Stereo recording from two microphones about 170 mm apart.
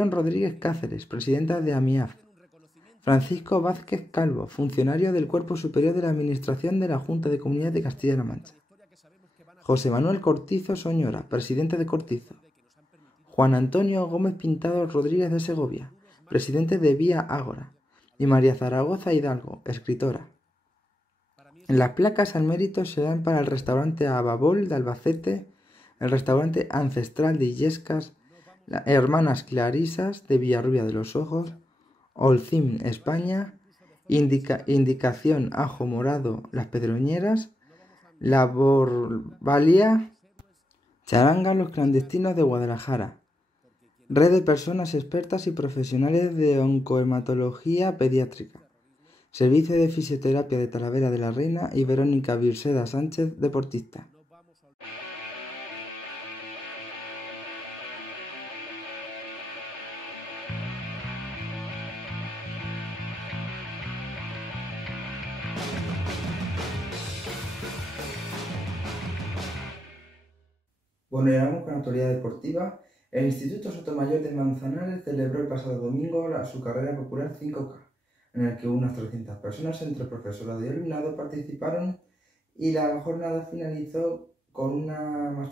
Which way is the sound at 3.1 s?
15° left (ahead or behind).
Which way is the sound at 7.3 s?
30° left (ahead or behind).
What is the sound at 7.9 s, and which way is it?
Speech, 10° left (ahead or behind).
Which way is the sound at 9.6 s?
15° left (ahead or behind).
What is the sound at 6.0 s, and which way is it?
Speech, 35° left (ahead or behind).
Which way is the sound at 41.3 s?
20° left (ahead or behind).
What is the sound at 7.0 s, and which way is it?
Speech, 10° left (ahead or behind).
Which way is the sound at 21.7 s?
15° left (ahead or behind).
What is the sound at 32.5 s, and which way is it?
Speech, 15° left (ahead or behind).